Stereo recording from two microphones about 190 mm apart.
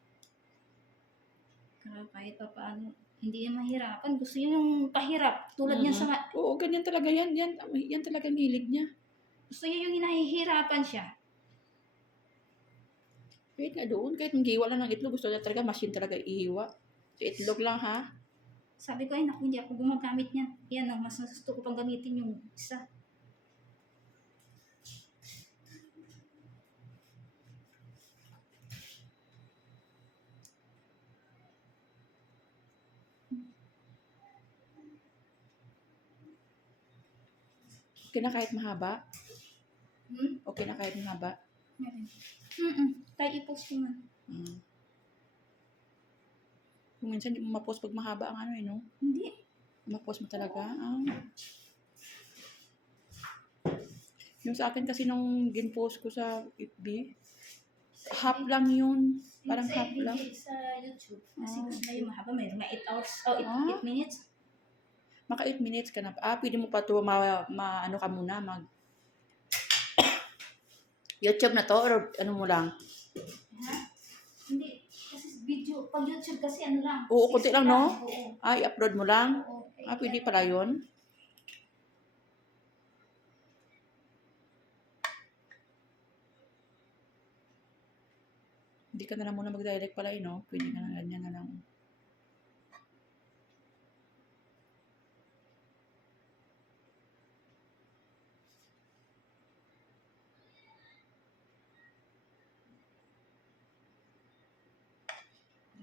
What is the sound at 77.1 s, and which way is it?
A woman's voice, 15° left (ahead or behind).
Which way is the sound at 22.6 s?
50° right (ahead or behind).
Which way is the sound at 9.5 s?
35° right (ahead or behind).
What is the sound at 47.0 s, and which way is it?
Speech, 10° left (ahead or behind).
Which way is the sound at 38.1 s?
20° left (ahead or behind).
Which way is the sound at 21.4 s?
45° right (ahead or behind).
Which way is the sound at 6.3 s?
25° left (ahead or behind).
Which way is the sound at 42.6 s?
20° right (ahead or behind).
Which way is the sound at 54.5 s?
15° left (ahead or behind).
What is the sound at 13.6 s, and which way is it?
Speech, 25° left (ahead or behind).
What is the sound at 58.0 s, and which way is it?
Speech, 15° left (ahead or behind).